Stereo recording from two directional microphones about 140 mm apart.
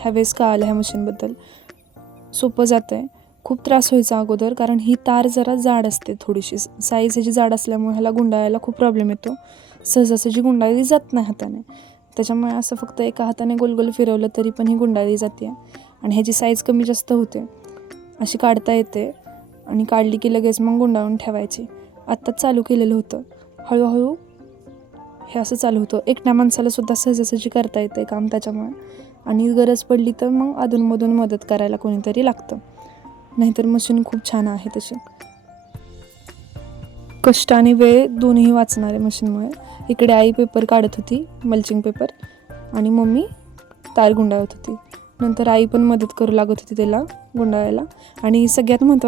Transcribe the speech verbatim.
ह्यावेळेस कळालं ह्या मशीनबद्दल. सोपं जातं आहे. खूप त्रास व्हायचा अगोदर, कारण ही तार जरा जाड असते, थोडीशी साईज ह्याची जाड असल्यामुळे ह्याला गुंडाळायला खूप प्रॉब्लेम येतो. सहजासहजी गुंडाळली जात नाही हाताने, त्याच्यामुळे असं फक्त एका हाताने गोलगोल फिरवलं तरी पण ही गुंडाळली जाते. आणि ह्याची साईज कमी जास्त होते, अशी काढता येते आणि काढली की लगेच मग गुंडाळून ठेवायची. आत्ताच चालू केलेलं होतं, हळूहळू हे असं चालू होतं. एकट्या माणसालासुद्धा सहजासहजी करता येते काम त्याच्यामुळे. आणि गरज पडली तर मग अधूनमधून मदत करायला कोणीतरी लागतं, नाहीतर मशीन खूप छान आहे तशी. कष्ट आणि वेळ दोन्ही वाचणार आहे मशीनमुळे. इकडे आई पेपर काढत होती, मल्चिंग पेपर, आणि मम्मी तार गुंडाळत होती. नंतर आई पण मदत करू लागत होती त्याला गुंडाळायला. आणि सगळ्यात महत्त्वाचं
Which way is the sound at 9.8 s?
35° right (ahead or behind).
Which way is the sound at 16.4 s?
35° right (ahead or behind).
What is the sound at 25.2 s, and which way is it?
A woman's voice, 40° right (ahead or behind).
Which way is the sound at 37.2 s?
50° right (ahead or behind).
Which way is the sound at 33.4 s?
35° right (ahead or behind).